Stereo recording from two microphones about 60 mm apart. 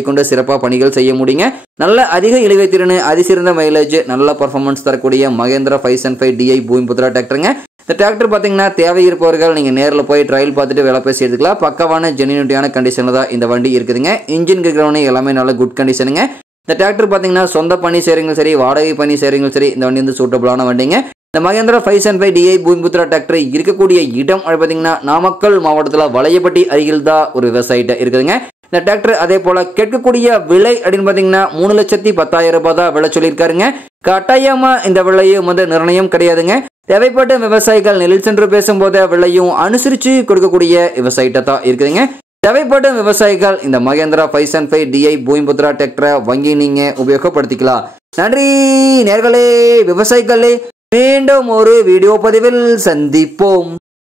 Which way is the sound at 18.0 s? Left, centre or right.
Right.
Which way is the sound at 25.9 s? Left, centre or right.
Centre.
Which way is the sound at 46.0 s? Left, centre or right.
Right.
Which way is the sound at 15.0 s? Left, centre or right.
Right.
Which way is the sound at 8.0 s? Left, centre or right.
Right.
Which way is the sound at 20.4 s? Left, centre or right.
Right.